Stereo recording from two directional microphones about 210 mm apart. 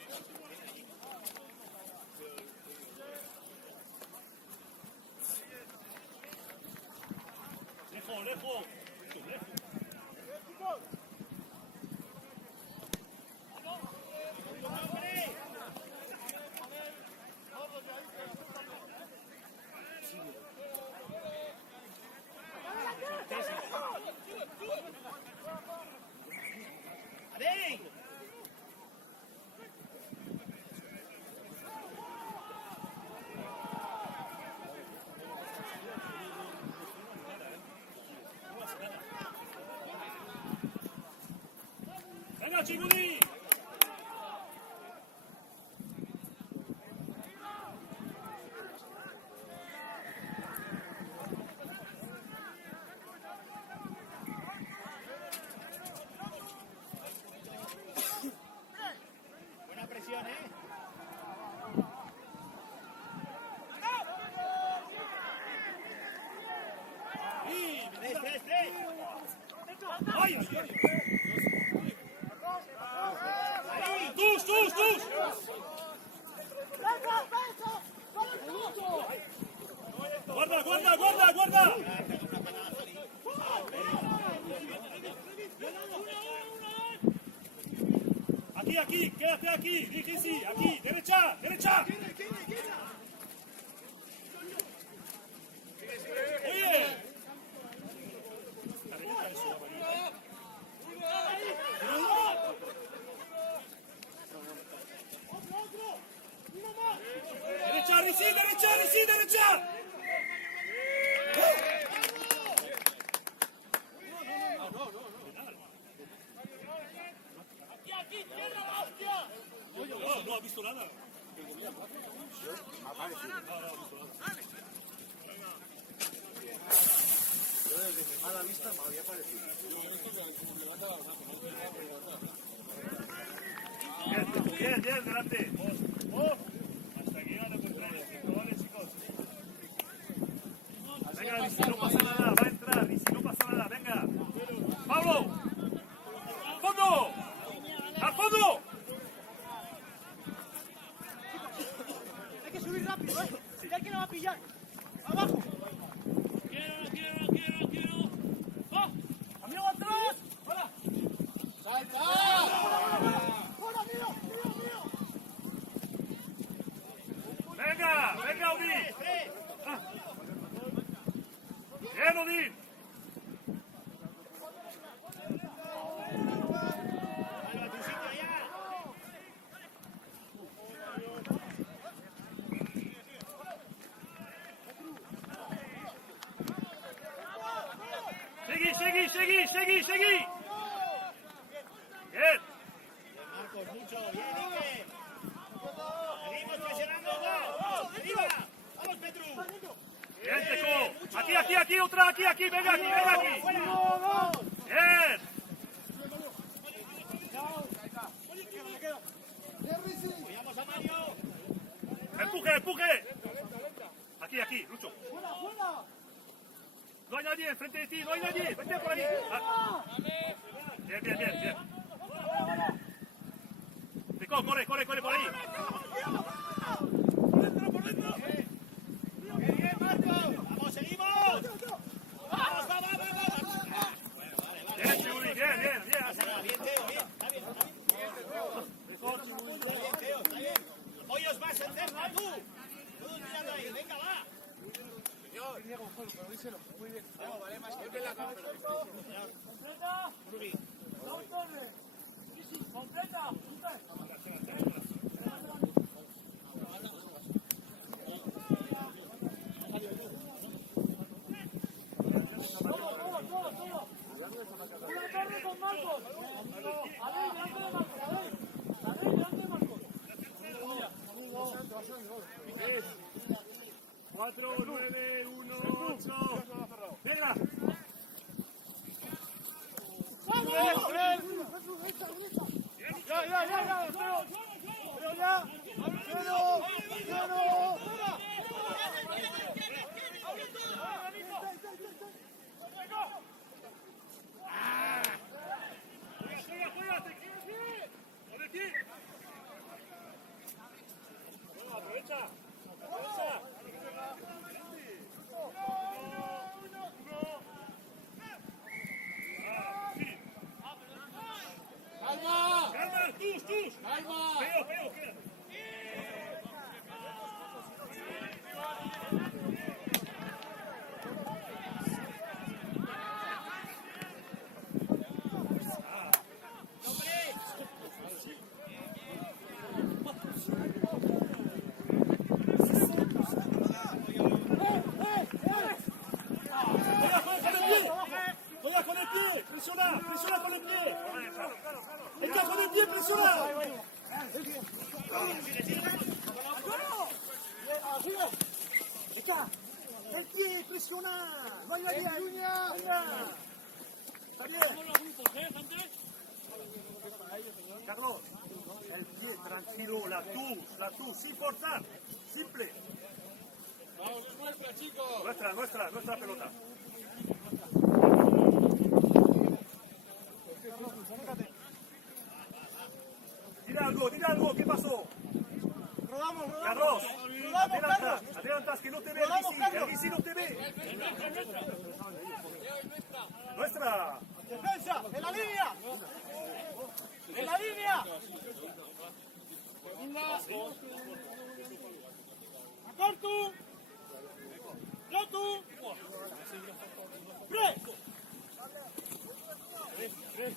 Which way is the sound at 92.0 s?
45° left (ahead or behind).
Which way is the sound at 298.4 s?
45° right (ahead or behind).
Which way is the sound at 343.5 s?
5° left (ahead or behind).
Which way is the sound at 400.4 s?
25° left (ahead or behind).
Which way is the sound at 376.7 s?
15° right (ahead or behind).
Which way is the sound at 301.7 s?
30° right (ahead or behind).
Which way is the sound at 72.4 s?
15° left (ahead or behind).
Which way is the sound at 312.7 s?
40° right (ahead or behind).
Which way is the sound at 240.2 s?
25° right (ahead or behind).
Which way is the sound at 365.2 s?
15° right (ahead or behind).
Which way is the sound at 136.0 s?
35° left (ahead or behind).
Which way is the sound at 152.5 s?
Centre (ahead or behind).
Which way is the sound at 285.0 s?
10° right (ahead or behind).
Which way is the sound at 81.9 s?
40° left (ahead or behind).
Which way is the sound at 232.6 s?
35° left (ahead or behind).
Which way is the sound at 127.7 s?
Centre (ahead or behind).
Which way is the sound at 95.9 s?
45° left (ahead or behind).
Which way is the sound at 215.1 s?
25° left (ahead or behind).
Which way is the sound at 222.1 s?
20° left (ahead or behind).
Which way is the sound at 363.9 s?
30° right (ahead or behind).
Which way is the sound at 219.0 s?
20° left (ahead or behind).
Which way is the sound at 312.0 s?
30° right (ahead or behind).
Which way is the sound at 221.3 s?
25° left (ahead or behind).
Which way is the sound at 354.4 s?
20° right (ahead or behind).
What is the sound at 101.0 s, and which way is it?
Run, 45° left (ahead or behind).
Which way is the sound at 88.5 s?
30° right (ahead or behind).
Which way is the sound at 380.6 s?
25° left (ahead or behind).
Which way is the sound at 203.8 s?
5° left (ahead or behind).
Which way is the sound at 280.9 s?
Centre (ahead or behind).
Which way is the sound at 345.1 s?
15° left (ahead or behind).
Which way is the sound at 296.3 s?
50° right (ahead or behind).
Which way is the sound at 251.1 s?
15° right (ahead or behind).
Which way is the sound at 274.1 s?
20° right (ahead or behind).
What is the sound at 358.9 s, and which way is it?
Snake, 20° right (ahead or behind).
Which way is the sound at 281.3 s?
20° right (ahead or behind).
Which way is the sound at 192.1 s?
5° right (ahead or behind).